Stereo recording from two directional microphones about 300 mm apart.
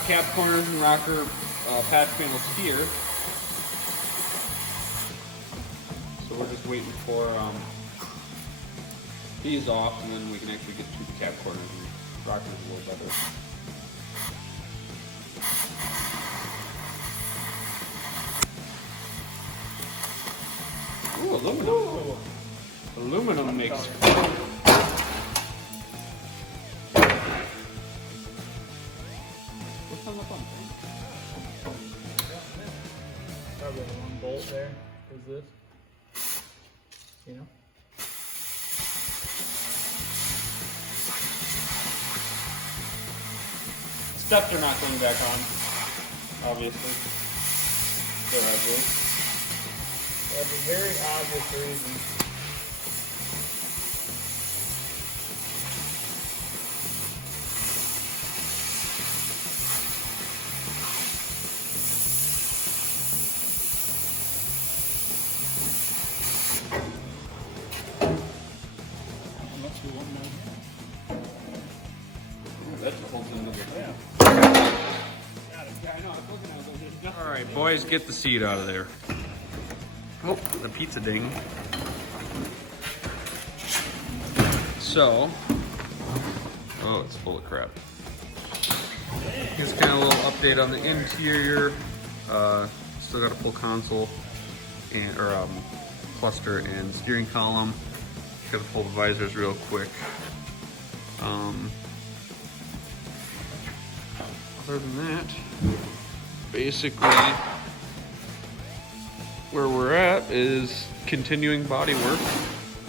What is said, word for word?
Cap corners and rocker uh, patch panels here. So we're just waiting for um, these off, and then we can actually get to the cap corners and rockers a little better. Ooh, aluminum. Ooh. Aluminum makes fun. What's on the bump? Probably the one bolt there is this. You know? Steps are not going back on, obviously. They're ugly. That's a very obvious reason. Must be one more. Ooh, that's a whole thing of it. Yeah. Yeah, I know. I'm looking at it. All right, boys, get the seat out of there. Oh, the pizza ding. So, oh, it's full of crap. Here's kind of a little update on the interior. Uh, still got a full console and or um, cluster and steering column. Got to pull the visors real quick. Um, other than that, basically, where we're at is continuing body work.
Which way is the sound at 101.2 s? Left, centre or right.
Centre.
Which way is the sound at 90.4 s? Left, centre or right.
Centre.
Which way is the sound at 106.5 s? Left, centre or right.
Centre.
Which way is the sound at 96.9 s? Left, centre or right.
Centre.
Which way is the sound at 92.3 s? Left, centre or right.
Left.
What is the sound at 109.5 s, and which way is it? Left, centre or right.
Speech, centre.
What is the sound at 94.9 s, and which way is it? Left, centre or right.
Speech, centre.